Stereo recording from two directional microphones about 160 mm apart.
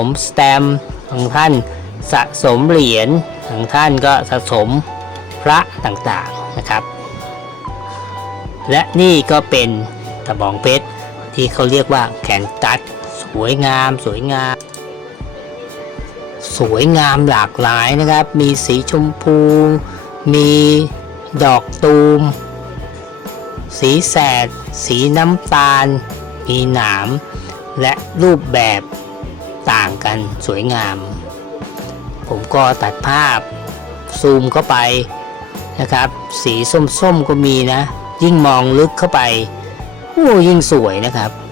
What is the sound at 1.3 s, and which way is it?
Speech, 5° left (ahead or behind).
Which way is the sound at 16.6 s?
20° left (ahead or behind).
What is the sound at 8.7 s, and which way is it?
Speech, 5° left (ahead or behind).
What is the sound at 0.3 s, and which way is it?
Speech, 5° left (ahead or behind).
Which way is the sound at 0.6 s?
20° left (ahead or behind).